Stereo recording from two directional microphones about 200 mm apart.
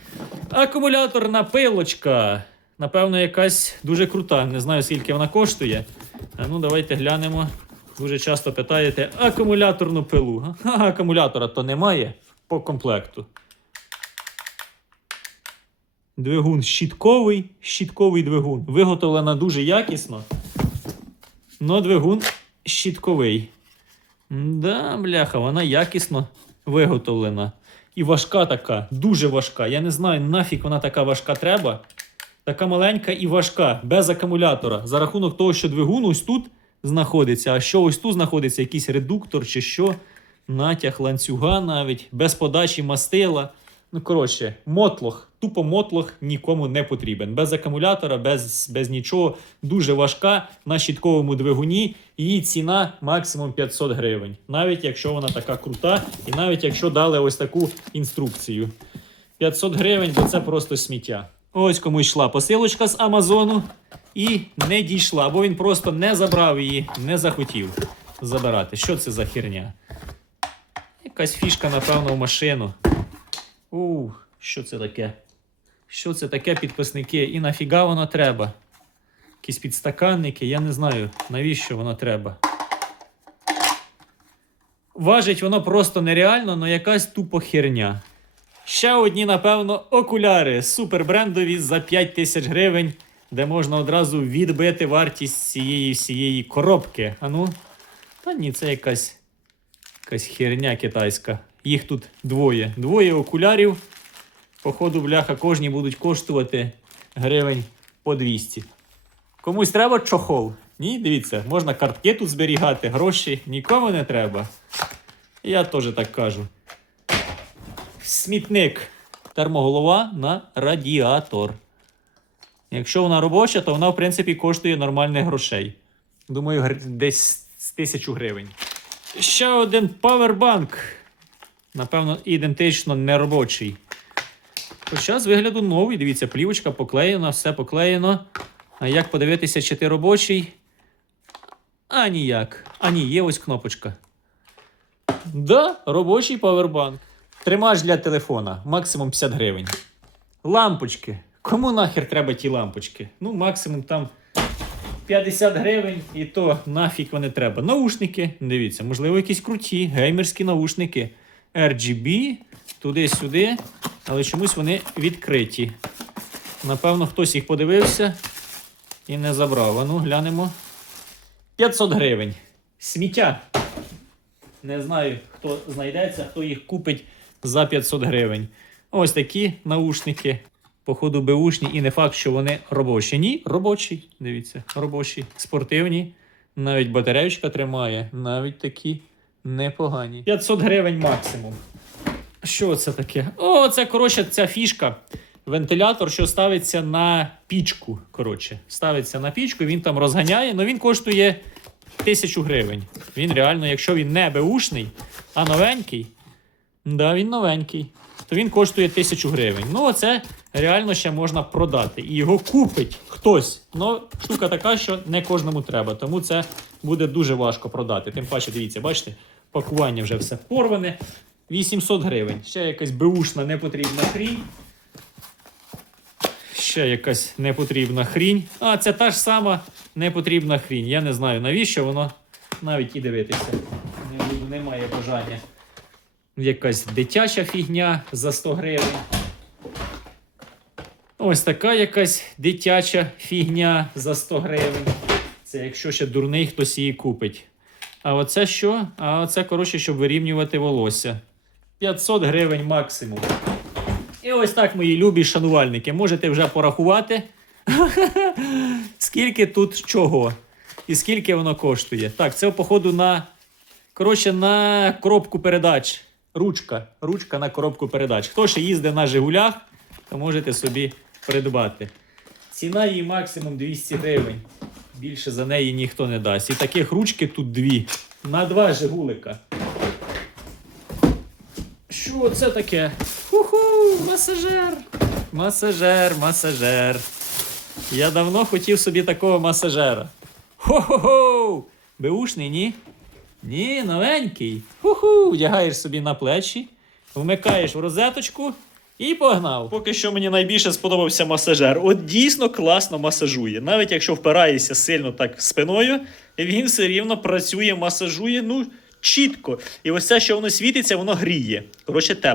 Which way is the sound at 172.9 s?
55° right (ahead or behind).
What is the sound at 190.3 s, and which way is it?
Speech, 40° right (ahead or behind).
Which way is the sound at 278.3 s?
55° right (ahead or behind).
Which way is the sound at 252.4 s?
55° right (ahead or behind).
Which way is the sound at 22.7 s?
35° right (ahead or behind).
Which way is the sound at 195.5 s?
30° right (ahead or behind).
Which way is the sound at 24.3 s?
45° right (ahead or behind).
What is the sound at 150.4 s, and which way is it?
Speech, 10° right (ahead or behind).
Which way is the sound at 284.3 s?
55° right (ahead or behind).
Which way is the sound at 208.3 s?
35° right (ahead or behind).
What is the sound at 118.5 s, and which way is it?
Speech, 35° right (ahead or behind).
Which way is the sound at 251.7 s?
25° right (ahead or behind).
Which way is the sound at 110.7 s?
25° right (ahead or behind).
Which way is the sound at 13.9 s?
5° right (ahead or behind).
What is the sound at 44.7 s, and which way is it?
Speech, 20° right (ahead or behind).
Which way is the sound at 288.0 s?
40° right (ahead or behind).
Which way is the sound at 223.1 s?
50° right (ahead or behind).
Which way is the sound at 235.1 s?
45° right (ahead or behind).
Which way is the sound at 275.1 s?
55° right (ahead or behind).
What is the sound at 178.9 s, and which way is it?
Speech, 40° right (ahead or behind).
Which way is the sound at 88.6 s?
35° right (ahead or behind).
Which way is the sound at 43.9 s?
20° right (ahead or behind).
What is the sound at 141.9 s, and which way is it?
Speech, 50° right (ahead or behind).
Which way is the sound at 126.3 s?
15° right (ahead or behind).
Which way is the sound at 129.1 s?
35° right (ahead or behind).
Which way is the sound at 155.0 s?
60° right (ahead or behind).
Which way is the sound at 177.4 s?
35° right (ahead or behind).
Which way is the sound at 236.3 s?
45° right (ahead or behind).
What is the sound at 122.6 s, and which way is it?
Speech, 40° right (ahead or behind).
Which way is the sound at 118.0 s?
55° right (ahead or behind).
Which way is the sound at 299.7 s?
Centre (ahead or behind).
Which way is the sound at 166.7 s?
35° right (ahead or behind).